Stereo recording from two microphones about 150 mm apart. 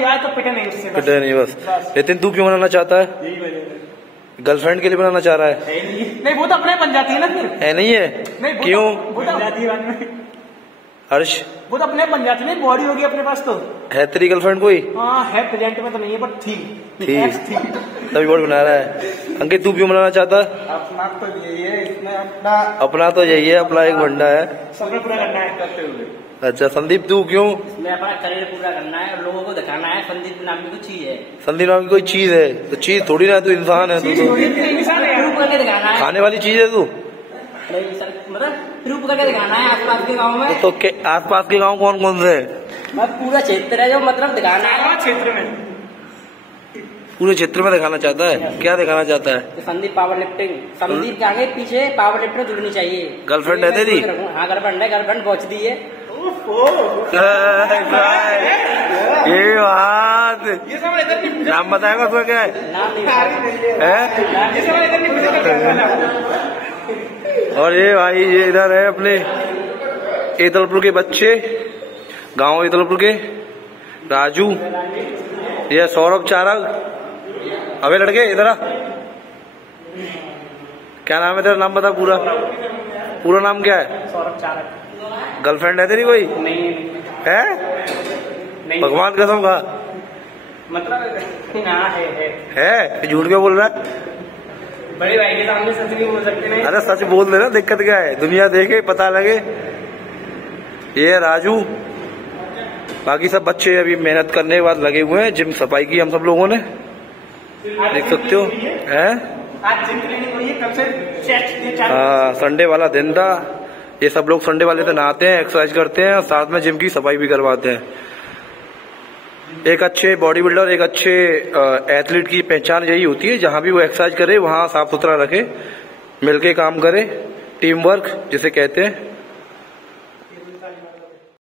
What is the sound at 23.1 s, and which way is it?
A man's voice, 10° left (ahead or behind).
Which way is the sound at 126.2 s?
15° left (ahead or behind).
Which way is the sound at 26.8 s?
5° left (ahead or behind).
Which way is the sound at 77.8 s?
Centre (ahead or behind).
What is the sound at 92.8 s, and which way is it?
A man's voice, 15° left (ahead or behind).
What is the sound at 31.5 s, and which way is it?
A man's voice, centre (ahead or behind).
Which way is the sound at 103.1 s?
20° left (ahead or behind).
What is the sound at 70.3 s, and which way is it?
A man's voice, 10° left (ahead or behind).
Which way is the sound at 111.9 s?
10° left (ahead or behind).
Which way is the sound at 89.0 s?
15° left (ahead or behind).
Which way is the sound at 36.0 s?
5° left (ahead or behind).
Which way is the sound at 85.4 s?
10° left (ahead or behind).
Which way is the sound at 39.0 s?
25° left (ahead or behind).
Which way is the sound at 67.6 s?
10° left (ahead or behind).